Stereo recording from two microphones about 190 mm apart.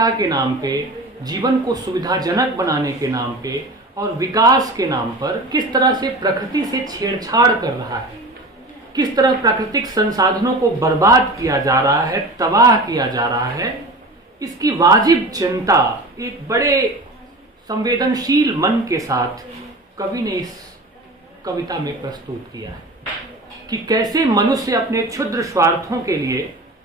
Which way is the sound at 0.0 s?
20° right (ahead or behind).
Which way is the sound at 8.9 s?
20° right (ahead or behind).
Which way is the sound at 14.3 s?
20° right (ahead or behind).